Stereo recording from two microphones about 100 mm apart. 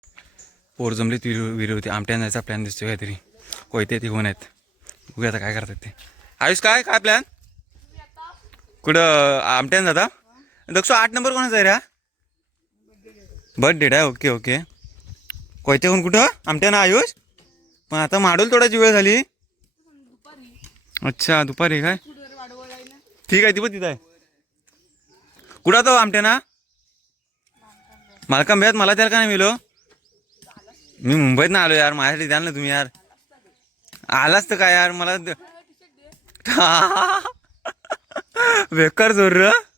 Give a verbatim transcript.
पोर जमलीत विरू विरू होती आमट्यानं जायचा प्लॅन दिसतो काहीतरी कोयते ती कोण आहेत बघूया आता काय करतात ते. आयुष काय काय प्लॅन कुठं आमट्यानं जाता दक्षो आठ नंबर कोणाचा आहे रे बर्थडे आहे ओके ओके कोयते कोण कुठं आमट्यानं आयुष पण आता माडोल थोडाची वेळ झाली अच्छा दुपारी काय ठीक आहे ती पण तिथं आहे कुठं तो आमट्याना मालका मिळत मला त्याला का नाही मिळलो मी मुंबईत ना आलो यार माझ्यासाठी द्याल ना तुम्ही यार आलाच तर काय यार मला बेकार जोर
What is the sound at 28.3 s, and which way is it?
Speech, 20° left (ahead or behind).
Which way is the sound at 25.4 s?
25° left (ahead or behind).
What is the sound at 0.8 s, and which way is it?
Speech, 10° left (ahead or behind).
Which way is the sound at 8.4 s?
10° left (ahead or behind).